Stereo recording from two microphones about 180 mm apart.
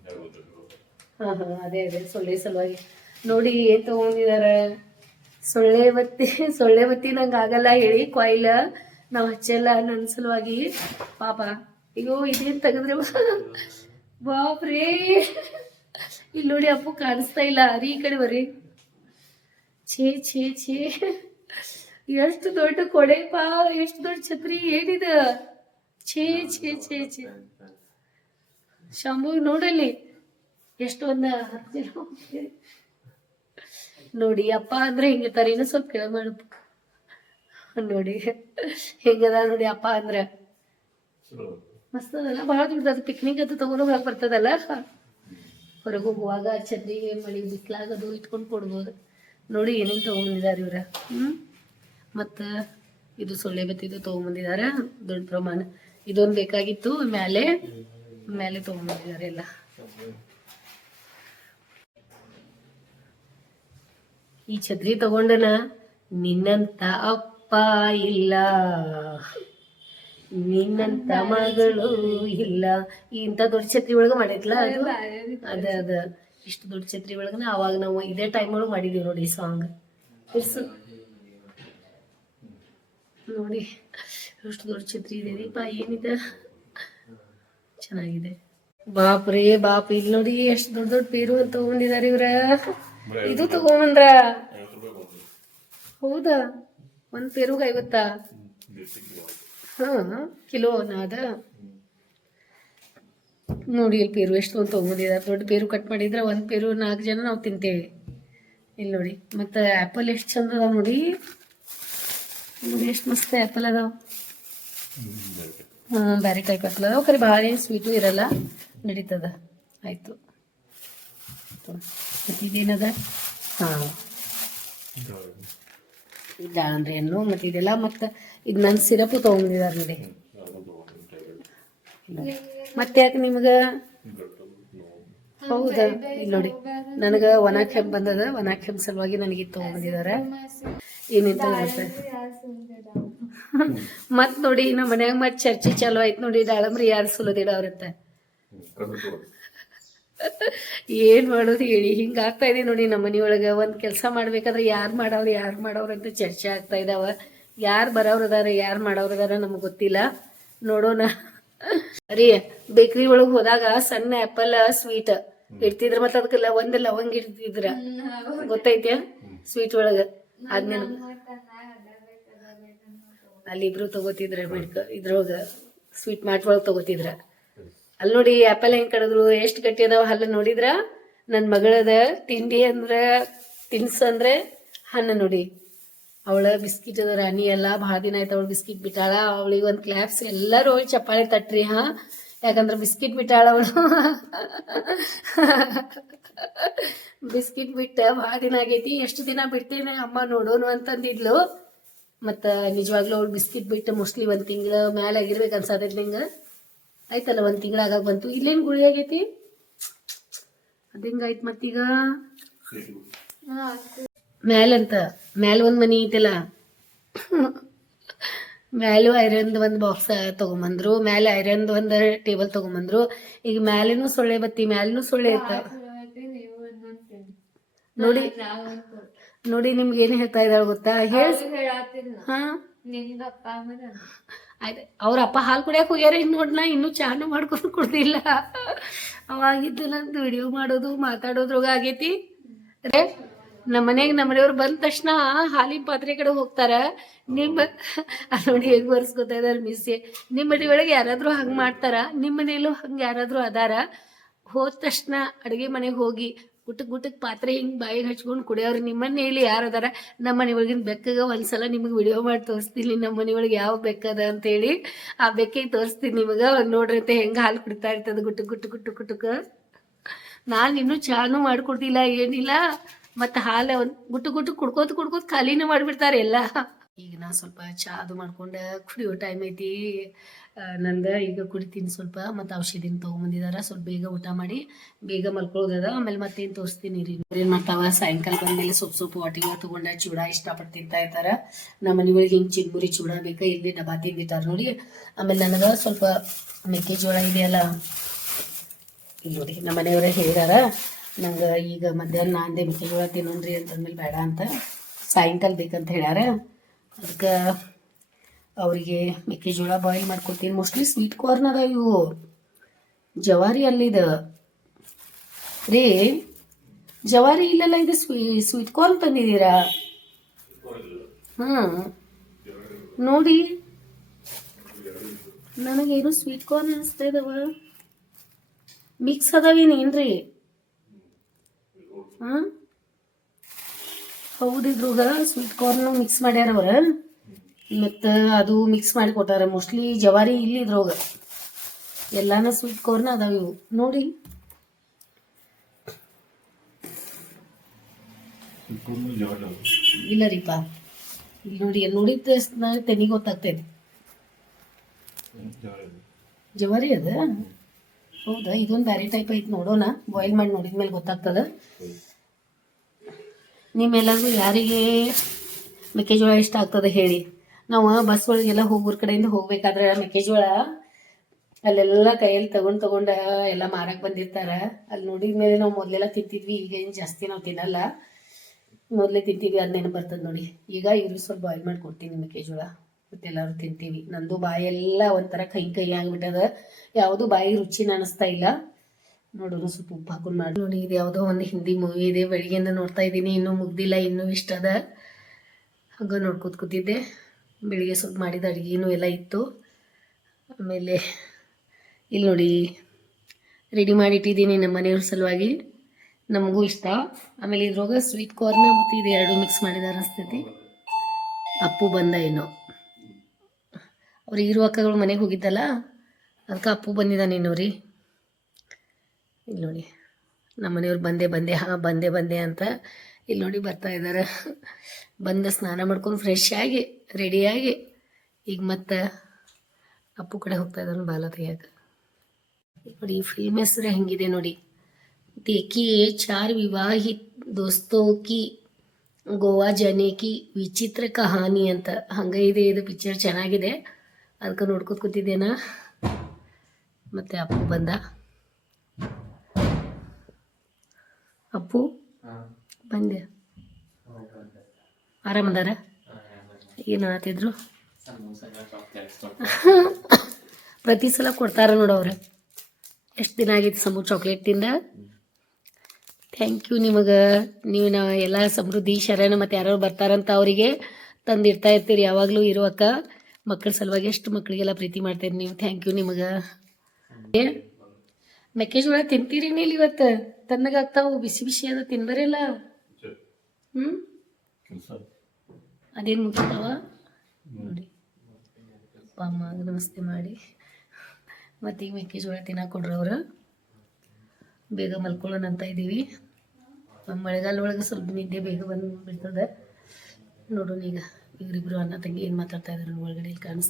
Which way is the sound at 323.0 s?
10° left (ahead or behind).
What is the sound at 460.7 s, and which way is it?
Speech, 15° left (ahead or behind).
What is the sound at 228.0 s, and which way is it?
Speech, 15° left (ahead or behind).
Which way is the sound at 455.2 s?
10° left (ahead or behind).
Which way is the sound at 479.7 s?
Centre (ahead or behind).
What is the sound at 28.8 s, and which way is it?
A woman's voice, 5° right (ahead or behind).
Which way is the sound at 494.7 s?
Centre (ahead or behind).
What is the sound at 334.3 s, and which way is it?
A woman's voice, 10° left (ahead or behind).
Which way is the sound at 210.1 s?
20° left (ahead or behind).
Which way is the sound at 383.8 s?
10° left (ahead or behind).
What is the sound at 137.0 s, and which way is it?
Speech, 15° left (ahead or behind).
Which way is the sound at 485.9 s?
10° right (ahead or behind).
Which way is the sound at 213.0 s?
15° right (ahead or behind).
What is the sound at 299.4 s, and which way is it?
Speech, 20° left (ahead or behind).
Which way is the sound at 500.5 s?
5° right (ahead or behind).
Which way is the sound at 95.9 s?
10° left (ahead or behind).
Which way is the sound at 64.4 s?
10° left (ahead or behind).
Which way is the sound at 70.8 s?
10° left (ahead or behind).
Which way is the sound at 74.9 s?
Centre (ahead or behind).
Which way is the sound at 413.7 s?
Centre (ahead or behind).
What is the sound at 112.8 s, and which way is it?
Speech, 10° left (ahead or behind).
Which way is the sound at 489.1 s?
5° right (ahead or behind).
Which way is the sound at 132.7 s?
15° left (ahead or behind).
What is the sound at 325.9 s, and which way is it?
A woman's voice, 10° left (ahead or behind).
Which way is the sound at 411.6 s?
10° right (ahead or behind).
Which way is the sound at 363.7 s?
Centre (ahead or behind).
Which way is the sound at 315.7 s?
15° left (ahead or behind).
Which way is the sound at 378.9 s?
15° left (ahead or behind).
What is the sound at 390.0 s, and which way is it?
A woman's voice, 20° left (ahead or behind).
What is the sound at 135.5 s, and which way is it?
Speech, 15° left (ahead or behind).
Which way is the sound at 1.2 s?
10° right (ahead or behind).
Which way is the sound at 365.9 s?
10° left (ahead or behind).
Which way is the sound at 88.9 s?
5° left (ahead or behind).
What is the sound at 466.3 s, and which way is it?
Speech, 5° left (ahead or behind).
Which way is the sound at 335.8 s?
10° left (ahead or behind).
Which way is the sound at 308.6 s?
15° left (ahead or behind).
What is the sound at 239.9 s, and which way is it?
Speech, 5° left (ahead or behind).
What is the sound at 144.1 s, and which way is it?
A woman's voice, 5° left (ahead or behind).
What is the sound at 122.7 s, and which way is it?
Speech, 15° left (ahead or behind).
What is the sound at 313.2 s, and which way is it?
A woman's voice, 15° left (ahead or behind).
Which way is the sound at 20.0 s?
10° right (ahead or behind).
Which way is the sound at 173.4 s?
10° left (ahead or behind).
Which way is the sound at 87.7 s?
Centre (ahead or behind).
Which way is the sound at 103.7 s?
5° left (ahead or behind).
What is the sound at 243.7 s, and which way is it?
Speech, 5° left (ahead or behind).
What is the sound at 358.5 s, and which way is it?
Speech, 15° left (ahead or behind).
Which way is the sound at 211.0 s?
15° left (ahead or behind).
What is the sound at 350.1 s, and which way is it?
A woman's voice, 20° left (ahead or behind).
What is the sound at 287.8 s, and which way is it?
Speech, 10° left (ahead or behind).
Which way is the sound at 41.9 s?
5° right (ahead or behind).